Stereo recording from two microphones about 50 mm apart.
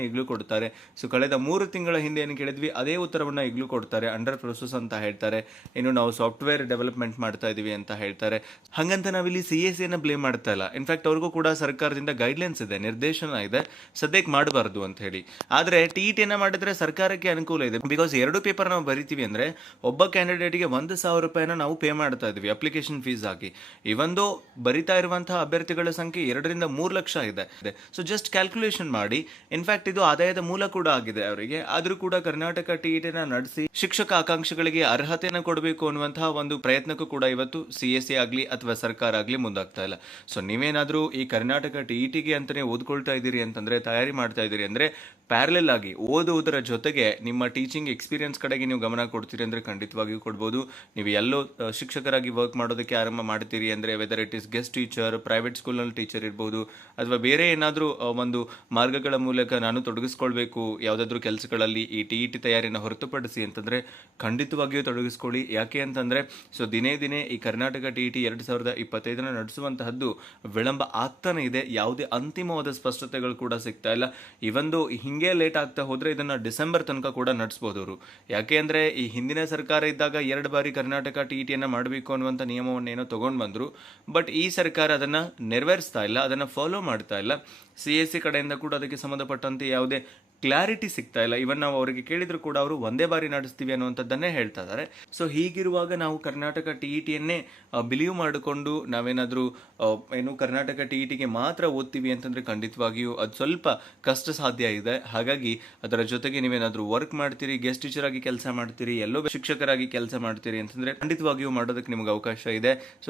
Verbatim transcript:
ಈಗಲೂ ಕೊಡ್ತಾರೆ. ಸೊ ಕಳೆದ ಮೂರು ತಿಂಗಳ ಹಿಂದೆ ಏನು ಕೇಳಿದ್ವಿ ಅದೇ ಉತ್ತರವನ್ನು ಈಗಲೂ ಕೊಡ್ತಾರೆ, ಅಂಡರ್ ಪ್ರೊಸೆಸ್ ಅಂತ ಹೇಳ್ತಾರೆ. ಇನ್ನು ನಾವು ಸಾಫ್ಟ್ವೇರ್ ಡೆವಲಪ್ಮೆಂಟ್ ಮಾಡ್ತಾ ಇದೀವಿ ಅಂತ ಹೇಳ್ತಾರೆ. ಹಾಗಂತ ನಾವಿಲ್ಲಿ ಸಿ ಎಸ್ ಎನ ಬ್ಲೇಮ್ ಮಾಡ್ತಾ ಇಲ್ಲ. ಇನ್ಫ್ಯಾಕ್ಟ್ ಅವ್ರಿಗೂ ಕೂಡ ಸರ್ಕಾರದಿಂದ ಗೈಡ್ಲೈನ್ಸ್ ಇದೆ, ನಿರ್ದೇಶನ ಇದೆ, ಸದ್ಯಕ್ಕೆ ಮಾಡಬಾರ್ದು ಅಂತ ಹೇಳಿ. ಆದರೆ ಟಿ ಇ ಟಿನ ಮಾಡಿದ್ರೆ ಸರ್ಕಾರಕ್ಕೆ ಅನುಕೂಲ ಇದೆ. ಬಿಕಾಸ್ ಎರಡು ಪೇಪರ್ ನಾವು ಬರಿತೀವಿ ಅಂದ್ರೆ ಒಬ್ಬ ಕ್ಯಾಂಡಿಡೇಟ್ಗೆ ಒಂದು ಸಾವಿರ ರೂಪಾಯಿನ ನಾವು ಪೇ ಮಾಡ್ತಾ ಇದೀವಿ ಅಪ್ಲಿಕೇಶನ್ ಫೀಸ್ ಆಗಿ. ಇವೊಂದು ಬರಿತಾ ಇರುವಂತಹ ಅಭ್ಯರ್ಥಿಗಳ ಸಂಖ್ಯೆ ಎರಡರಿಂದ ಮೂರು ಲಕ್ಷ ಇದೆ. ಸೊ ಜಸ್ಟ್ ಕ್ಯಾಲ್ಕುಲೇಷನ್ ಮಾಡಿ. ಇನ್ಫ್ಯಾಕ್ಟ್ ಇದು ಆದಾಯದ ಮೂಲ ಕೂಡ ಆಗಿದೆ ಅವರಿಗೆ. ಆದ್ರೂ ಕೂಡ ಕರ್ನಾಟಕ ಟಿ ಇ ಟಿನ ನಡೆಸಿ ಶಿಕ್ಷಕ ಆಕಾಂಕ್ಷಿಗಳಿಗೆ ಅರ್ಹತೆಯನ್ನು ಕೊಡಬೇಕು ಅನ್ನುವಂತಹ ಒಂದು ಪ್ರಯತ್ನಕ್ಕೂ ಕೂಡ ಇವತ್ತು ಸಿ ಎಸ್ ಸಿ ಆಗ್ಲಿ ಅಥವಾ ಸರ್ಕಾರ ಆಗ್ಲಿ ಮುಂದಾಗ್ತಾ ಇಲ್ಲ. ಸೊ ನೀವೇನಾದ್ರೂ ಈ ಕರ್ನಾಟಕ ಟಿ ಇ ಟಿಗೆ ಅಂತಾನೆ ಓದ್ಕೊಳ್ತಾ ಇದ್ದೀರಿ ಅಂತಂದ್ರೆ, ತಯಾರಿ ಮಾಡ್ತಾ ಇದ್ದೀರಿ ಅಂದ್ರೆ, ಪ್ಯಾರಲಲ್ ಆಗಿ ಓದುವುದರ ಜೊತೆಗೆ ನಿಮ್ಮ ಟೀಚಿಂಗ್ ಎಕ್ಸ್ಪೀರಿಯನ್ಸ್ ಕಡೆಗೆ ನೀವು ಗಮನ ಕೊಡ್ತೀರಿ ಅಂದ್ರೆ ಖಂಡಿತವಾಗಿಯೂ ಕೊಡ್ಬೋದು. ನೀವು ಎಲ್ಲೋ ಶಿಕ್ಷಕರಾಗಿ ವರ್ಕ್ ಮಾಡೋದಕ್ಕೆ ಆರಂಭ ಮಾಡ್ತೀರಿ ಅಂದ್ರೆ, whether it is guest teacher, private ಸ್ಕೂಲ್ನಲ್ಲಿ ಟೀಚರ್ ಇರ್ಬೋದು, ಅಥವಾ ಬೇರೆ ಏನಾದರೂ ಒಂದು ಮಾರ್ಗಗಳ ಮೂಲಕ ನಾನು ತೊಡಗಿಸ್ಕೊಳ್ಬೇಕು ಯಾವುದಾದ್ರೂ ಕೆಲಸಗಳಲ್ಲಿ ಈ ಟಿ ಇ ಟಿ ತಯಾರಿನ ಹೊರತುಪಡಿಸಿ ಅಂತಂದ್ರೆ ಖಂಡಿತವಾಗಿಯೂ ತೊಡಗಿಸ್ಕೊಳ್ಳಿ. ಯಾಕೆ ಅಂತಂದ್ರೆ ಸೊ ದಿನೇ ದಿನೇ ಈ ಕರ್ನಾಟಕ ಟಿ ಇ ಟಿ ಎರಡು ಸಾವಿರದ ಇಪ್ಪತ್ತೈದನ ನಡೆಸುವಂತಹದ್ದು ವಿಳಂಬ ಆಗ್ತಾನೆ ಇದೆ. ಯಾವುದೇ ಅಂತಿಮವಾದ ಸ್ಪಷ್ಟತೆಗಳು ಕೂಡ ಸಿಗ್ತಾ ಇಲ್ಲ. ಇವೊಂದು ಹಿಂಗೆ ಲೇಟ್ ಆಗ್ತಾ ಹೋದ್ರೆ ಇದನ್ನ ಡಿಸೆಂಬರ್ ತನಕ ಕೂಡ ನಡೆಸಬಹುದು ಅವರು. ಯಾಕೆ ಅಂದ್ರೆ ಈ ಹಿಂದಿನ ಸರ್ಕಾರ ಇದ್ದಾಗ ಎರಡು ಬಾರಿ ಕರ್ನಾಟಕ ಟಿ ಇ ಟಿಯನ್ನ ಮಾಡಬೇಕು ಅನ್ನುವಂಥ ನಿಯಮವನ್ನೇನೋ ತಗೊಂಡ್ ಬಂದ್ರು. ಬಟ್ ಈ ಸರ್ಕಾರ ಅದನ್ನ ನೆರವೇರಿಸ್ತಾ ಇಲ್ಲ, ಅದನ್ನ ಫಾಲೋ ಮಾಡ್ತಾ ಇಲ್ಲ. ಸಿ ಎಸ್ ಸಿ ಕಡೆಯಿಂದ ಕೂಡ ಅದಕ್ಕೆ ಸಂಬಂಧಪಟ್ಟಂತೆ ಯಾವುದೇ ಕ್ಲಾರಿಟಿ ಸಿಗ್ತಾ ಇಲ್ಲ. ಇವನ್ ನಾವು ಅವರಿಗೆ ಕೇಳಿದ್ರು ಕೂಡ ಅವರು ಒಂದೇ ಬಾರಿ ನಡೆಸ್ತೀವಿ ಅನ್ನುವಂಥದ್ದನ್ನೇ ಹೇಳ್ತಾ ಇದ್ದಾರೆ. ಸೊ ಹೀಗಿರುವಾಗ ನಾವು ಕರ್ನಾಟಕ ಟಿ ಇ ಟಿಯನ್ನೇ ಬಿಲೀವ್ ಮಾಡಿಕೊಂಡು ನಾವೇನಾದ್ರೂ ಏನು ಕರ್ನಾಟಕ ಟಿ ಇ ಟಿಗೆ ಮಾತ್ರ ಓದ್ತೀವಿ ಅಂತಂದ್ರೆ ಖಂಡಿತವಾಗಿಯೂ ಅದು ಸ್ವಲ್ಪ ಕಷ್ಟ ಸಾಧ್ಯ ಇದೆ. ಹಾಗಾಗಿ ಅದರ ಜೊತೆಗೆ ನೀವೇನಾದ್ರೂ ವರ್ಕ್ ಮಾಡ್ತೀರಿ, ಗೆಸ್ಟ್ ಟೀಚರ್ ಆಗಿ ಕೆಲಸ ಮಾಡ್ತೀರಿ, ಎಲ್ಲೋ ಶಿಕ್ಷಕರಾಗಿ ಕೆಲಸ ಮಾಡ್ತೀರಿ ಅಂತಂದ್ರೆ ಖಂಡಿತವಾಗಿಯೂ ಮಾಡೋದಕ್ಕೆ ನಿಮ್ಗೆ ಅವಕಾಶ ಇದೆ. ಸೊ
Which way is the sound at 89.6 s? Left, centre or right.
Left.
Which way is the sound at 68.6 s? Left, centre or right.
Left.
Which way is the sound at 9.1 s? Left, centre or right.
Left.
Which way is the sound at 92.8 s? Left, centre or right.
Left.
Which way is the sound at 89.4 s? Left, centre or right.
Centre.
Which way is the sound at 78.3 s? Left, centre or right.
Centre.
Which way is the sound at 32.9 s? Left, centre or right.
Left.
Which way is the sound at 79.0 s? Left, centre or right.
Left.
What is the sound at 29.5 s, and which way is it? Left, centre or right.
Speech, centre.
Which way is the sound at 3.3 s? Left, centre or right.
Left.